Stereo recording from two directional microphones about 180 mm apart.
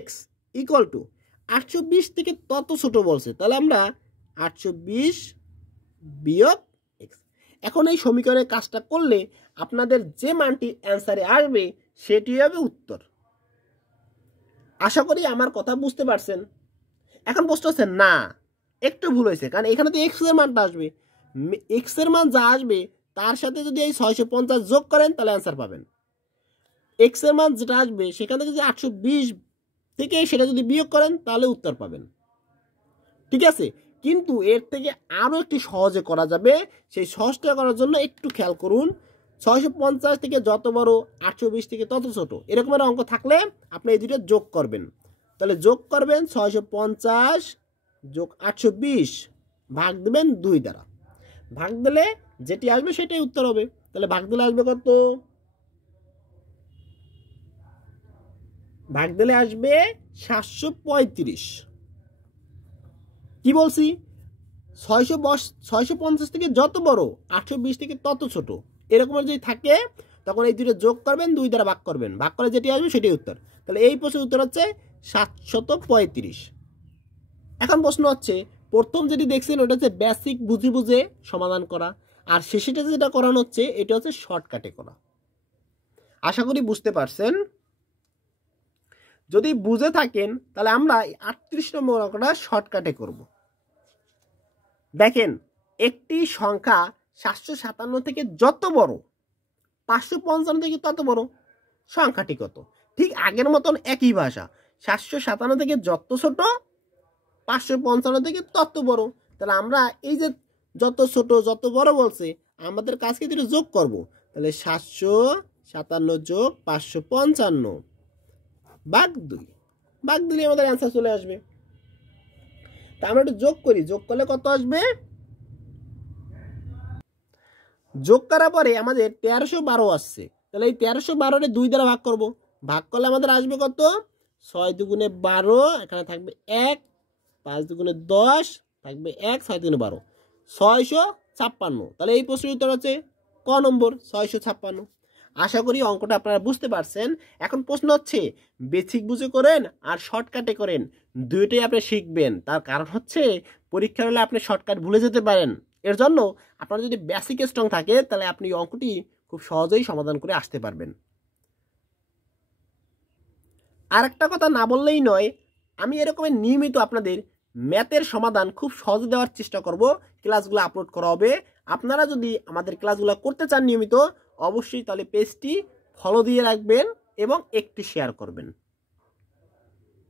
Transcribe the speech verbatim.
X equal to আটশো বিশ থেকে তত ছোট বলছে, তাহলে আমরা আটশো বিশ বিয়োগ এক্স। এখন এই সমীকরণের কাজটা করলে আপনাদের যে মানটি অ্যান্সারে আসবে সেটি হবে উত্তর। আশা করি আমার কথা বুঝতে পারছেন। এখন প্রশ্ন হচ্ছে না, একটু ভুল হয়েছে, কারণ এখানে তো এক্স এর মানটা আসবে, এক্স এর মান যা আসবে তার সাথে যদি এই ছয়শো পঞ্চাশ যোগ করেন তাহলে অ্যান্সার পাবেন। এক্স এর মান যেটা আসবে সেখান থেকে যদি আটশো বিশ থেকে সেটা যদি বিয়োগ করেন তাহলে উত্তর পাবেন, ঠিক আছে। কিন্তু এর থেকে আরও একটি সহজে করা যাবে, সেই সহজটা করার জন্য একটু খেয়াল করুন। ছয়শো পঞ্চাশ থেকে যত বড়, আটশো বিশ থেকে তত ছোট, এরকমের অঙ্ক থাকলে আপনি এই দুটো যোগ করবেন। তাহলে যোগ করবেন ছয়শো পঞ্চাশ যোগ আটশো বিশ, ভাগ দেবেন দুই দ্বারা, ভাগ দিলে যেটি আসবে সেটাই উত্তর হবে। তাহলে ভাগ দিলে আসবে কত? ভাগ দিলে আসবে সাতশো পঁয়ত্রিশ। কি বলছি? ছয়শো বস ছয়শো পঞ্চাশ থেকে যত বড়, আটশো বিশ থেকে তত ছোট, এরকমের যদি থাকে তখন এই দুটো যোগ করবেন, দুই দ্বারা ভাগ করবেন, ভাগ করে যেটি আসবে সেটাই উত্তর। তাহলে এই প্রশ্নের উত্তর হচ্ছে সাতশত পঁয়ত্রিশ। এখন প্রশ্ন হচ্ছে, প্রথম যেটি দেখছেন ওটা হচ্ছে বেসিক বুঝে বুঝে সমাধান করা, আর শেষেটা যেটা করানো হচ্ছে এটা হচ্ছে শর্টকাটে করা। আশা করি বুঝতে পারছেন। যদি বুঝে থাকেন তাহলে আমরা আটত্রিশ নম্বর অঙ্কটা শর্টকাটে করব। দেখেন, একটি সংখ্যা সাতশো সাতান্ন থেকে যত বড়, পাঁচশো পঞ্চান্ন থেকে তত বড়, সংখ্যাটি কত? ঠিক আগের মতন একই ভাষা, সাতশো সাতান্ন থেকে যত ছোট, পাঁচশো পঞ্চান্ন থেকে তত বড়। তাহলে আমরা এই যে যত ছোট যত বড় বলছে, আমাদের কাজকে দুটো যোগ করব। তাহলে সাতশো সাতান্ন যোগ পাঁচশো পঞ্চান্ন ভাগ দুই, ভাগ দিলে আমাদের অ্যান্সার চলে আসবে। তা আমরা একটু যোগ করি, যোগ করলে কত আসবে? যোগ করার পরে আমাদের তেরোশো বারো আসছে। তাহলে এই তেরোশো বারোরে দুই দ্বারা ভাগ করব, ভাগ করলে আমাদের আসবে কত? ছয় দুগুণে বারো, এখানে থাকবে এক, পাঁচ দুগুণে দশ, থাকবে এক, ছয় দুগুণে বারো, ছয়শো ছাপ্পান্ন। তাহলে এই প্রশ্নের উত্তর হচ্ছে ক নম্বর, ছয়শো ছাপ্পান্ন। আশা করি অঙ্কটা আপনারা বুঝতে পারছেন। এখন প্রশ্ন হচ্ছে বেসিক বুঝে করেন আর শর্টকাটে করেন, দুইটাই আপনি শিখবেন। তার কারণ হচ্ছে পরীক্ষা হলে আপনি শর্টকাট ভুলে যেতে পারেন। এর জন্য আপনার যদি বেসিক স্ট্রং থাকে তাহলে আপনি অঙ্কটি খুব সহজেই সমাধান করে আসতে পারবেন। আর একটা কথা না বললেই নয়, আমি এরকমের নিয়মিত আপনাদের ম্যাথের সমাধান খুব সহজে দেওয়ার চেষ্টা করব। ক্লাসগুলো আপলোড করা হবে। আপনারা যদি আমাদের ক্লাসগুলো করতে চান নিয়মিত, অবশ্যই তাহলে পেজটি ফলো দিয়ে রাখবেন এবং একটি শেয়ার করবেন।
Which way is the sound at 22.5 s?
35° left (ahead or behind).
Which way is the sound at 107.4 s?
15° left (ahead or behind).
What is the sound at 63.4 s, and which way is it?
Speech, 35° left (ahead or behind).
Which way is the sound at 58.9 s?
50° left (ahead or behind).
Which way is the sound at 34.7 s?
20° left (ahead or behind).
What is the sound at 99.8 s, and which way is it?
A woman's voice, 15° left (ahead or behind).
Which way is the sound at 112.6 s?
50° left (ahead or behind).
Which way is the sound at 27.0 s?
35° left (ahead or behind).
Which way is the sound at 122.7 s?
35° left (ahead or behind).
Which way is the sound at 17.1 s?
15° left (ahead or behind).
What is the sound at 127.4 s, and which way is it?
Speech, 20° left (ahead or behind).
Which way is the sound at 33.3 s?
35° left (ahead or behind).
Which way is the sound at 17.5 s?
Centre (ahead or behind).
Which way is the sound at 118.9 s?
45° left (ahead or behind).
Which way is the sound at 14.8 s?
15° left (ahead or behind).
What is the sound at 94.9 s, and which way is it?
Speech, 10° left (ahead or behind).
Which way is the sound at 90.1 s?
10° left (ahead or behind).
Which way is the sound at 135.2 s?
35° left (ahead or behind).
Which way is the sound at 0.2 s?
50° left (ahead or behind).